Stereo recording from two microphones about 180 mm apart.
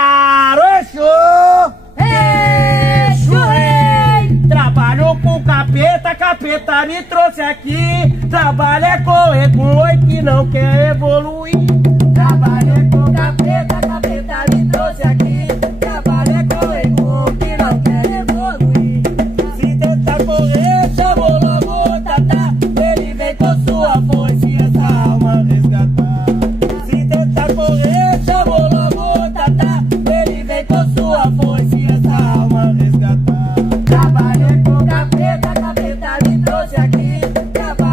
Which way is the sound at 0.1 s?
25° right (ahead or behind).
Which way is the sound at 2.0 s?
15° left (ahead or behind).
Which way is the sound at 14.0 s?
45° right (ahead or behind).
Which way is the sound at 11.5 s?
45° right (ahead or behind).